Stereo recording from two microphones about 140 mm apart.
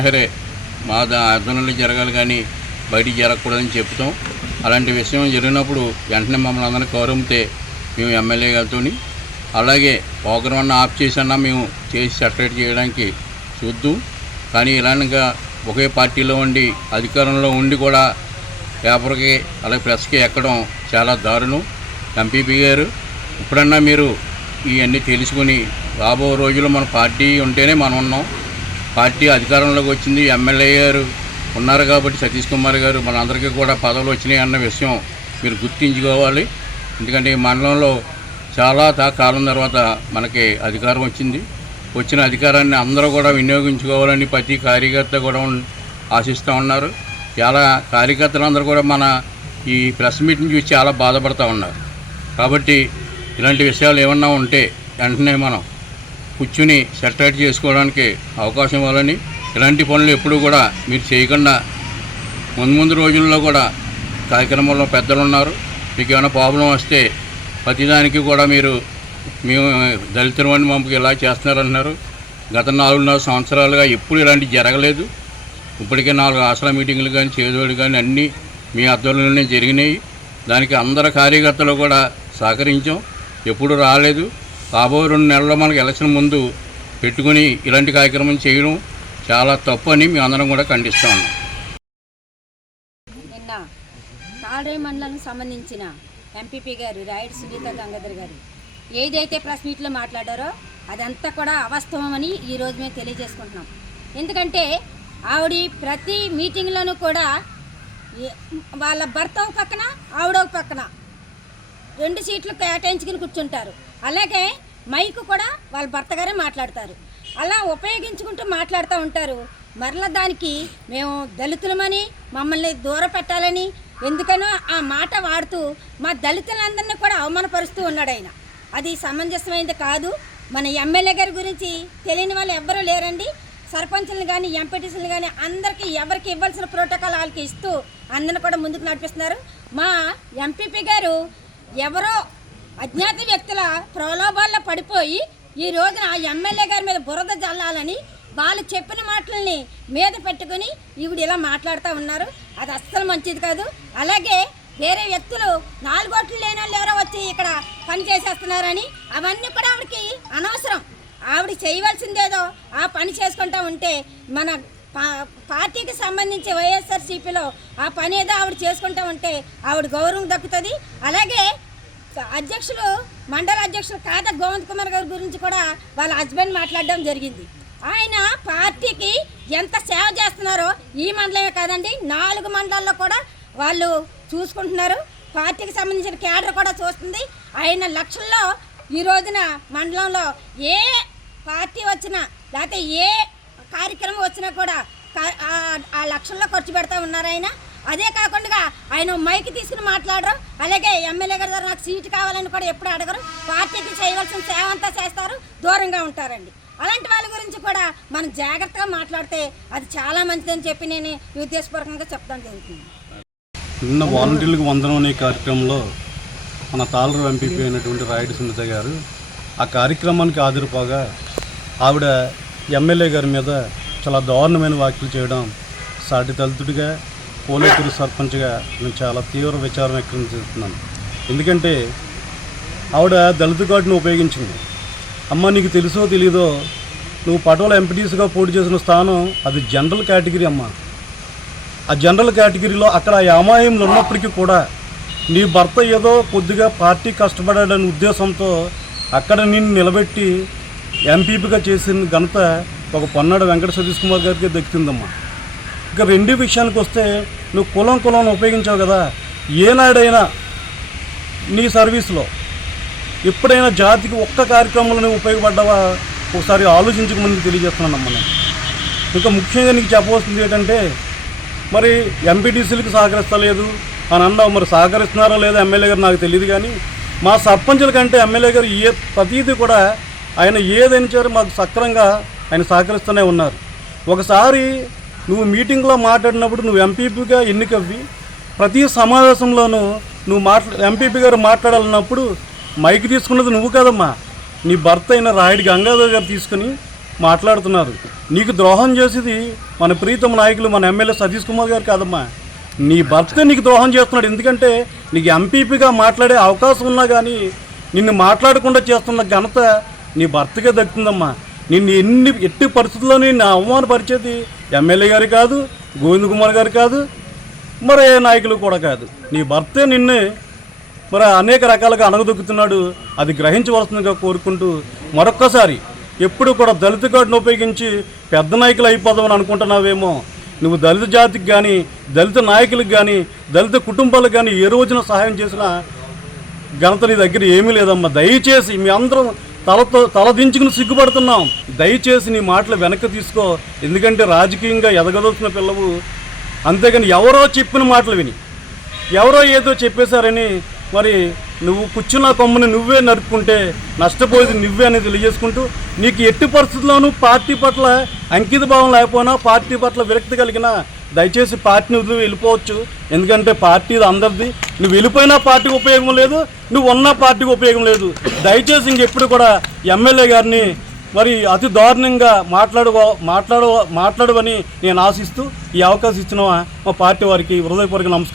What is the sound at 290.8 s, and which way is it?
A man's voice, 40° right (ahead or behind).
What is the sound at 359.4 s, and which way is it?
Speech, 10° right (ahead or behind).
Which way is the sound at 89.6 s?
35° right (ahead or behind).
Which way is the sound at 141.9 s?
35° right (ahead or behind).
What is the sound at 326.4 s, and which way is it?
A man's voice, 5° left (ahead or behind).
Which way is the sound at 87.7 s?
35° right (ahead or behind).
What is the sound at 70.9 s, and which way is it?
A man's voice, 40° right (ahead or behind).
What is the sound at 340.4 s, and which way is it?
Speech, 40° right (ahead or behind).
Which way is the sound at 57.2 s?
40° right (ahead or behind).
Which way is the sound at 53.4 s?
40° right (ahead or behind).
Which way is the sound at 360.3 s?
40° right (ahead or behind).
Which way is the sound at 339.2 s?
Centre (ahead or behind).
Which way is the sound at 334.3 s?
40° right (ahead or behind).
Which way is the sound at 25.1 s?
40° right (ahead or behind).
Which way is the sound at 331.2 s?
40° right (ahead or behind).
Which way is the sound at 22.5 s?
35° right (ahead or behind).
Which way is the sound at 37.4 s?
35° right (ahead or behind).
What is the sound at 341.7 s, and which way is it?
Speech, 40° right (ahead or behind).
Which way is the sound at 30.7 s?
40° right (ahead or behind).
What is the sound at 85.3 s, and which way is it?
Speech, 45° right (ahead or behind).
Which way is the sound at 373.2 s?
45° right (ahead or behind).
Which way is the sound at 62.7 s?
40° right (ahead or behind).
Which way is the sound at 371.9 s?
40° right (ahead or behind).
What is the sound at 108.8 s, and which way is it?
A woman's voice, 35° right (ahead or behind).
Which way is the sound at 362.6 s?
40° right (ahead or behind).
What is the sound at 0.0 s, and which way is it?
Speech, 40° right (ahead or behind).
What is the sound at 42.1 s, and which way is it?
Speech, 35° right (ahead or behind).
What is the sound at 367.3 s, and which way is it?
A man's voice, 40° right (ahead or behind).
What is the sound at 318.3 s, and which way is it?
A man's voice, 40° right (ahead or behind).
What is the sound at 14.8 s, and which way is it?
Speech, 35° right (ahead or behind).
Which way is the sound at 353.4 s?
40° right (ahead or behind).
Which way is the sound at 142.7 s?
35° right (ahead or behind).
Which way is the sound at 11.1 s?
40° right (ahead or behind).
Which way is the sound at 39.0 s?
35° right (ahead or behind).